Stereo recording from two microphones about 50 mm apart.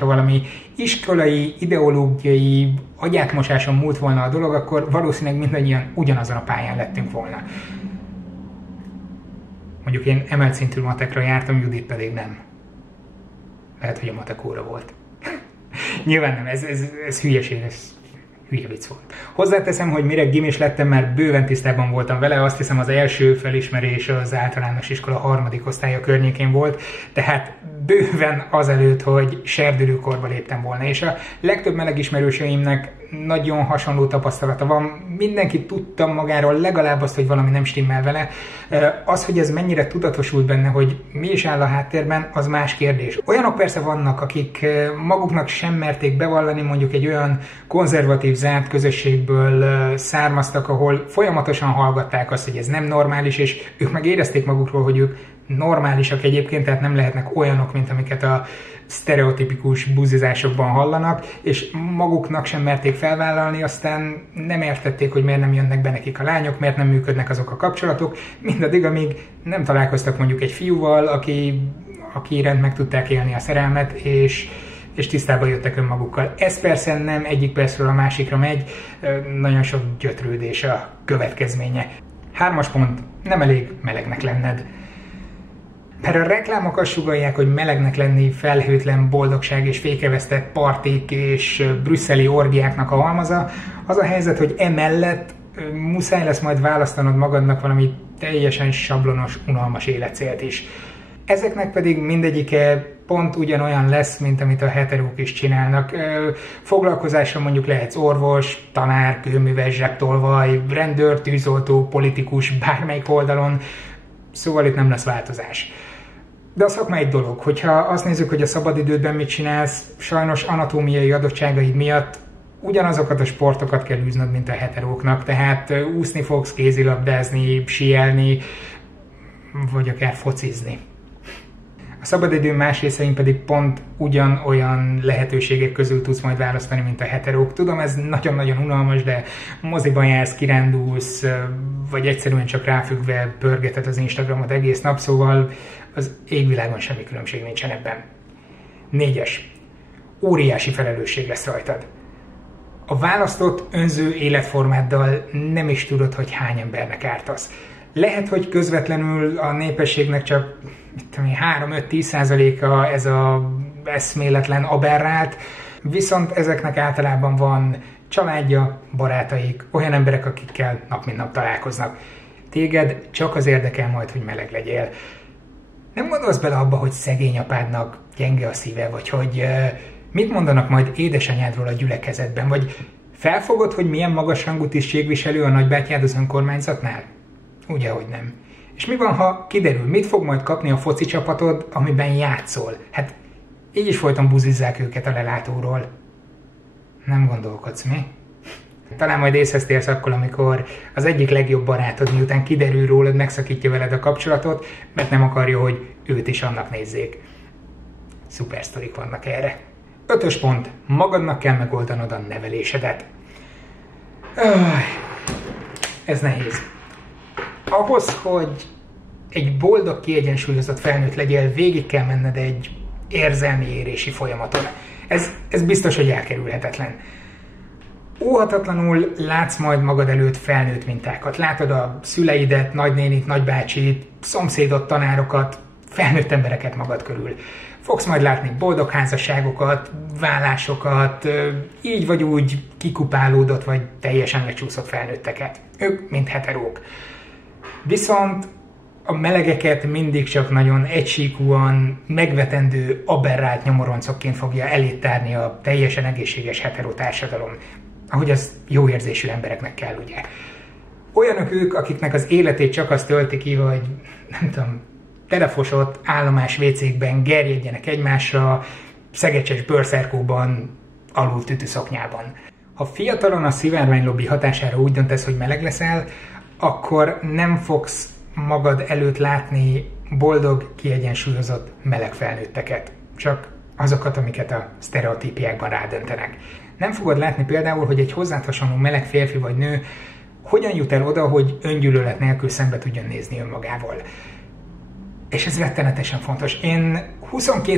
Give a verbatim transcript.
valami iskolai, ideológiai agyátmosáson múlt volna a dolog, akkor valószínűleg mindannyian ugyanazon a pályán lettünk volna. Mondjuk én emelt szintű matekra jártam, Judit pedig nem. Lehet, hogy a matek óra volt. Nyilván nem, ez, ez, ez hülyeség, ez hülye vicc volt. Hozzáteszem, hogy mire gimis lettem, már bőven tisztában voltam vele, azt hiszem az első felismerés az általános iskola harmadik osztálya környékén volt, tehát bőven azelőtt, hogy serdülőkorba léptem volna, és a legtöbb meleg ismerőseimnek nagyon hasonló tapasztalata van, mindenki tudta magáról legalább azt, hogy valami nem stimmel vele. Az, hogy ez mennyire tudatosult benne, hogy mi is áll a háttérben, az más kérdés. Olyanok persze vannak, akik maguknak sem merték bevallani, mondjuk egy olyan konzervatív, zárt közösségből származtak, ahol folyamatosan hallgatták azt, hogy ez nem normális, és ők meg érezték magukról, hogy ők normálisak egyébként, tehát nem lehetnek olyanok, mint amiket a sztereotipikus buzizásokban hallanak, és maguknak sem merték felvállalni, aztán nem értették, hogy miért nem jönnek be nekik a lányok, miért nem működnek azok a kapcsolatok, mindaddig, amíg nem találkoztak mondjuk egy fiúval, aki, aki iránt meg tudták élni a szerelmet, és és tisztába jöttek önmagukkal. Ez persze nem egyik percről a másikra megy, nagyon sok gyötrődés a következménye. Hármas pont, nem elég melegnek lenned. Mert a reklámok azt sugallják, hogy melegnek lenni felhőtlen boldogság és fékevesztett partik és brüsszeli orgiáknak a halmaza, az a helyzet, hogy emellett muszáj lesz majd választanod magadnak valami teljesen sablonos, unalmas életcélt is. Ezeknek pedig mindegyike pont ugyanolyan lesz, mint amit a heterók is csinálnak. Foglalkozásra mondjuk lehetsz orvos, tanár, kőműves, zsebtolvaj, rendőr, tűzoltó, politikus, bármelyik oldalon, szóval itt nem lesz változás. De a szakma egy dolog, hogyha azt nézzük, hogy a szabadidődben mit csinálsz, sajnos anatómiai adottságaid miatt ugyanazokat a sportokat kell űznöd, mint a heteróknak, tehát úszni fogsz, kézilabdázni, síelni, vagy akár focizni. A szabadidő más részein pedig pont ugyanolyan lehetőségek közül tudsz majd választani, mint a heterók. Tudom, ez nagyon-nagyon unalmas, de moziban jársz, kirándulsz, vagy egyszerűen csak ráfüggve pörgeted az Instagramot egész nap, szóval az égvilágon semmi különbség nincsen ebben. Négyes. Óriási felelősség lesz rajtad. A választott önző életformáddal nem is tudod, hogy hány embernek ártasz. Lehet, hogy közvetlenül a népességnek csak három-öt-tíz százaléka ez az eszméletlen aberrált, viszont ezeknek általában van családja, barátaik, olyan emberek, akikkel nap mint nap találkoznak. Téged csak az érdekel majd, hogy meleg legyél. Nem gondolsz bele abba, hogy szegény apádnak gyenge a szíve, vagy hogy uh, mit mondanak majd édesanyádról a gyülekezetben, vagy felfogod, hogy milyen magasrangú tisztségviselő a nagybátyád az önkormányzatnál? Ugye, hogy nem. És mi van, ha kiderül, mit fog majd kapni a foci csapatod, amiben játszol? Hát így is folyton buzizzák őket a lelátóról. Nem gondolkodsz, mi? Talán majd észhez térsz akkor, amikor az egyik legjobb barátod, miután kiderül rólad, megszakítja veled a kapcsolatot, mert nem akarja, hogy őt is annak nézzék. Szuper sztorik vannak erre. Ötös pont. Magadnak kell megoldanod a nevelésedet. Öh, ez nehéz. Ahhoz, hogy egy boldog, kiegyensúlyozott felnőtt legyél, végig kell menned egy érzelmi érési folyamaton. Ez, ez biztos, hogy elkerülhetetlen. Óhatatlanul látsz majd magad előtt felnőtt mintákat. Látod a szüleidet, nagynénit, nagybácsit, szomszédot, tanárokat, felnőtt embereket magad körül. Fogsz majd látni boldog házasságokat, vállásokat, így vagy úgy kikupálódott vagy teljesen lecsúszott felnőtteket. Ők mind heterók. Viszont a melegeket mindig csak nagyon egysíkúan, megvetendő, aberrált nyomoroncokként fogja elét tárni a teljesen egészséges hetero társadalom. Ahogy az jó érzésű embereknek kell, ugye. Olyanok ők, akiknek az életét csak azt tölti ki, hogy nem tudom, telefosott állomás vécékben gerjedjenek egymásra, szegecses bőrszerkóban, alul tütőszoknyában. Ha fiatalon a szivárványlobbi hatására úgy döntesz, hogy meleg leszel, akkor nem fogsz magad előtt látni boldog, kiegyensúlyozott, meleg felnőtteket. Csak azokat, amiket a sztereotípiákban rádöntenek. Nem fogod látni például, hogy egy hozzád hasonló meleg férfi vagy nő hogyan jut el oda, hogy öngyűlölet nélkül szembe tudjon nézni önmagával. És ez rettenetesen fontos. Én huszonkét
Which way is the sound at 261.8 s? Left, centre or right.
Centre.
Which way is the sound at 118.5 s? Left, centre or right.
Right.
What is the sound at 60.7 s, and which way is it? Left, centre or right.
Speech, centre.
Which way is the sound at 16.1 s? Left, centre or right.
Centre.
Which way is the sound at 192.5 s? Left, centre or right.
Right.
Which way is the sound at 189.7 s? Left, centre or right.
Right.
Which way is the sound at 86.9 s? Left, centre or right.
Right.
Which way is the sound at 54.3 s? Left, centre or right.
Right.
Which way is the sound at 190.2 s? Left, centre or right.
Centre.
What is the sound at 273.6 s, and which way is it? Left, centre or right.
Speech, right.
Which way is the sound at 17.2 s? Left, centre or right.
Centre.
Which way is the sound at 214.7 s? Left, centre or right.
Right.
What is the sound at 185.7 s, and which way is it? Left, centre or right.
Speech, centre.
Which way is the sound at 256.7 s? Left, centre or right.
Centre.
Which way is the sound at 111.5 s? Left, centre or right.
Centre.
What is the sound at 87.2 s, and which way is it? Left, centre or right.
Speech, centre.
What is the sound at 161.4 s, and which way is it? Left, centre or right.
Speech, right.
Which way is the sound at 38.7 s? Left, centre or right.
Centre.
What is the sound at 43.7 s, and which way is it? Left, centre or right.
Speech, right.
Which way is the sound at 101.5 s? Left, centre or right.
Centre.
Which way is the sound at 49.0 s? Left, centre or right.
Right.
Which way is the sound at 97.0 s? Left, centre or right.
Centre.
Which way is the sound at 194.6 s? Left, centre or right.
Right.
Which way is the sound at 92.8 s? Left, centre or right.
Centre.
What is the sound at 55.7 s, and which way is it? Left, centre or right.
Speech, centre.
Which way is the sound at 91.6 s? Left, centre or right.
Centre.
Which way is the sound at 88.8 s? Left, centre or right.
Centre.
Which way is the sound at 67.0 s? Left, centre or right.
Centre.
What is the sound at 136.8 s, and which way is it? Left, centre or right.
Speech, centre.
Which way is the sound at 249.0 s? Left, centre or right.
Right.